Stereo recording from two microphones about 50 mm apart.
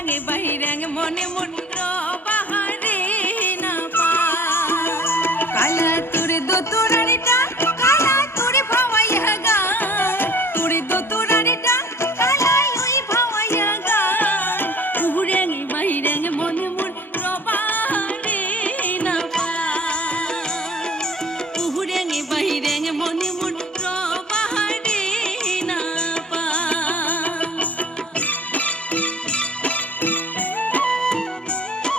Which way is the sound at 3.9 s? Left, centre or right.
Left.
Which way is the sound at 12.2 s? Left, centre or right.
Left.